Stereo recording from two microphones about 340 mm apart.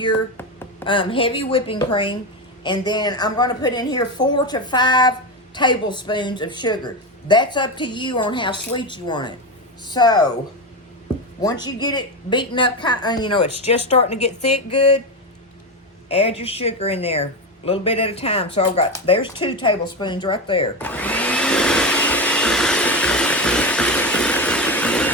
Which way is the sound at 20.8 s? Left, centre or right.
Centre.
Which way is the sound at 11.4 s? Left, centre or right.
Centre.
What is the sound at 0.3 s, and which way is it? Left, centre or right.
Speech, centre.